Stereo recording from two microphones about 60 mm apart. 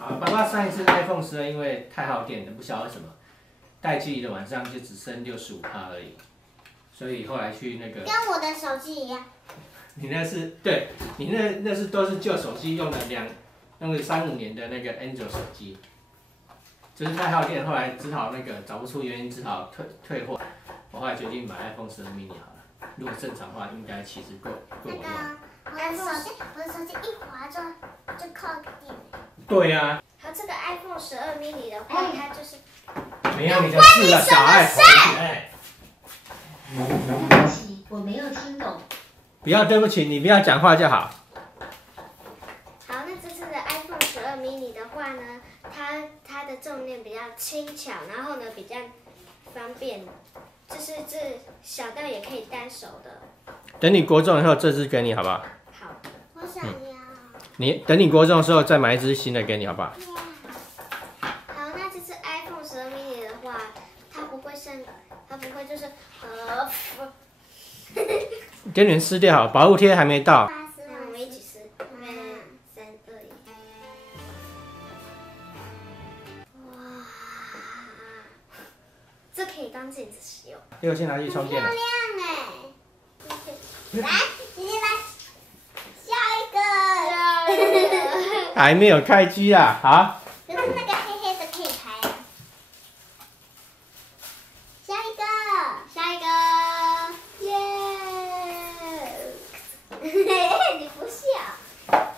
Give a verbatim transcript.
啊，包括上一次 iPhone 十二因为太耗电了，不晓得为什么，待机的晚上就只剩 六十五趴 而已，所以后来去那个。跟我的手机一样。你那是对，你那那是都是旧手机用了两用了三五年的那个 Android 手机，就是太耗电，后来只好那个找不出原因，只好退退货。我后来决定买 iPhone 十二 mini 好了，如果正常的话，应该其实够够我用。我的手机，我的手机一滑就就靠电。对呀、啊。它这个 iPhone 十二 mini 的话，它就是。没有你的事了，小爱同学。对不起，我没有听懂。不要对不起，你不要讲话就好。好，那这次的 iPhone 十二 mini 的话呢，它它的重量比较轻巧，然后呢比较方便，就是这小到也可以单手的。等你国中以后，这支给你好不好？好，我想要。嗯、你等你国中的时候再买一支新的给你好不好？好，那这次 iPhone 十二 mini 的话，它不会像，它不会就是呃。给你们撕掉好，保护贴还没到。那我们一起撕，三二一。哇，这可以当镜子使用。这个先拿去充电了。漂亮哎！来，姐姐来，下一个。还没有开机啊，好。可是那个黑黑的可以拍啊。下一个，下一个。你不笑。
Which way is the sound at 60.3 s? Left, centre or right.
Centre.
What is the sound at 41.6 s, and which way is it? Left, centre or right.
Dog, centre.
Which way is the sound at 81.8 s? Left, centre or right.
Centre.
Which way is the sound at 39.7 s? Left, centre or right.
Left.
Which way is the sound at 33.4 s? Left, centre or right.
Centre.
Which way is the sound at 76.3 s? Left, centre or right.
Centre.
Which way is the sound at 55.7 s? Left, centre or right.
Centre.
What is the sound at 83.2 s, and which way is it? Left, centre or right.
Bathtub, centre.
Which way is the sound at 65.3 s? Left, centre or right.
Centre.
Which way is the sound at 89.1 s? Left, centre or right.
Left.